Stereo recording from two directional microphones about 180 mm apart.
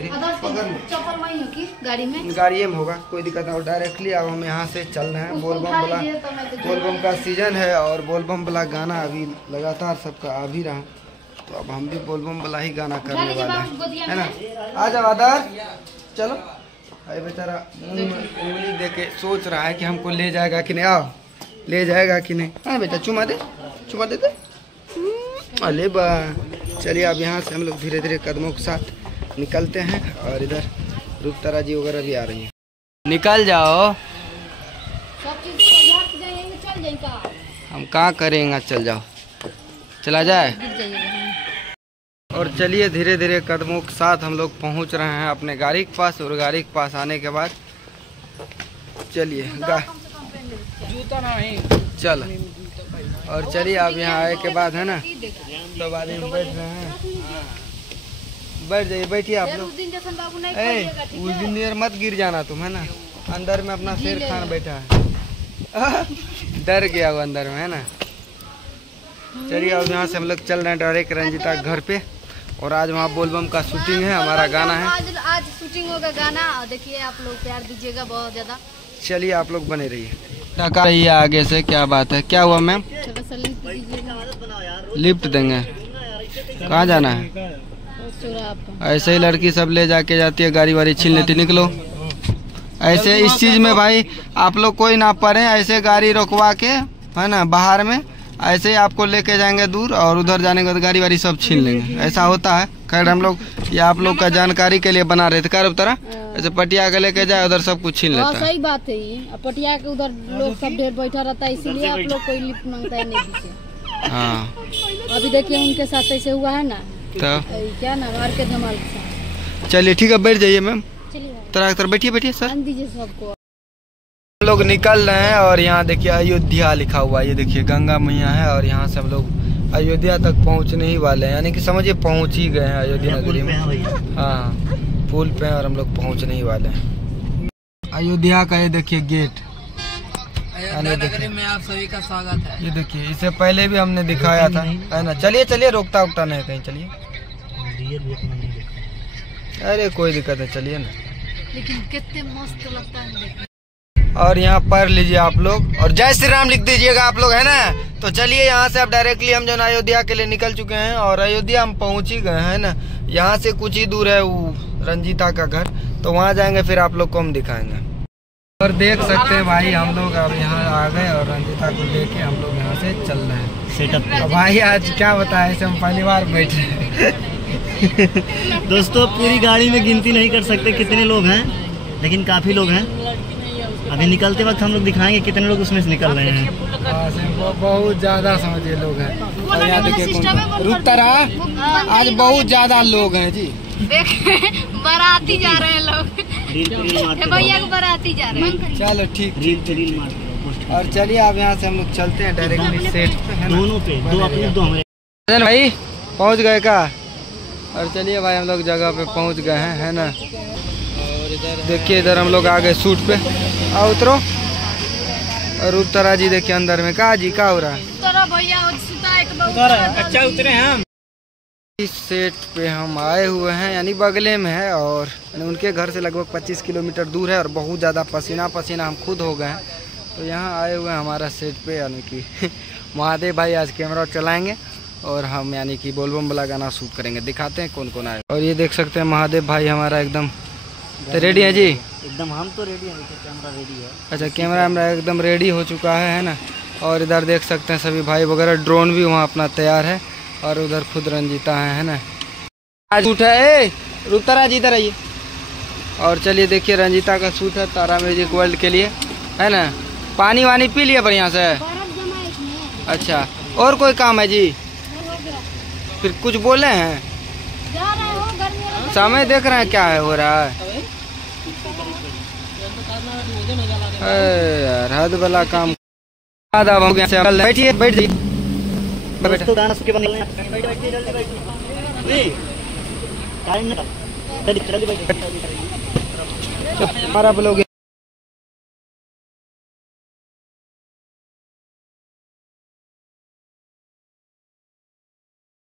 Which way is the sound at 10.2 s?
15° left (ahead or behind).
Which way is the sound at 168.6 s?
5° left (ahead or behind).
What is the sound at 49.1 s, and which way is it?
Speech, 10° left (ahead or behind).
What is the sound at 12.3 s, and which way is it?
Speech, 10° left (ahead or behind).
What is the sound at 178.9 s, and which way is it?
Speech, 25° left (ahead or behind).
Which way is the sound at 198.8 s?
50° left (ahead or behind).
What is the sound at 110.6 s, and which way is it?
Speech, 35° left (ahead or behind).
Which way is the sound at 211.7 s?
5° left (ahead or behind).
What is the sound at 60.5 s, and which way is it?
Speech, 5° left (ahead or behind).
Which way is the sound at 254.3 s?
30° left (ahead or behind).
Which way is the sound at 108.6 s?
35° left (ahead or behind).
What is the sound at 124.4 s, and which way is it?
Speech, 5° left (ahead or behind).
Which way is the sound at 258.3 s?
10° left (ahead or behind).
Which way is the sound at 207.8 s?
25° left (ahead or behind).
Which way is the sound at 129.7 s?
15° right (ahead or behind).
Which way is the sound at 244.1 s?
5° left (ahead or behind).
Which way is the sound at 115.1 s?
25° left (ahead or behind).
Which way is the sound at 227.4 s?
10° right (ahead or behind).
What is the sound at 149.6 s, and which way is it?
Speech, 15° right (ahead or behind).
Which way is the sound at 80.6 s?
35° left (ahead or behind).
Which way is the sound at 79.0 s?
Centre (ahead or behind).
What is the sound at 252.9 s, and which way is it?
Speech, 15° left (ahead or behind).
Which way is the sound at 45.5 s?
5° left (ahead or behind).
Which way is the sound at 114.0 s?
5° left (ahead or behind).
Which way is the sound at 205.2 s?
5° left (ahead or behind).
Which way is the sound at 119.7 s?
15° left (ahead or behind).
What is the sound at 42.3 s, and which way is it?
Speech, 5° left (ahead or behind).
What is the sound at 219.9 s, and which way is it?
Speech, 60° left (ahead or behind).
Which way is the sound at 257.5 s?
20° left (ahead or behind).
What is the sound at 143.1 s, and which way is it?
Speech, 10° right (ahead or behind).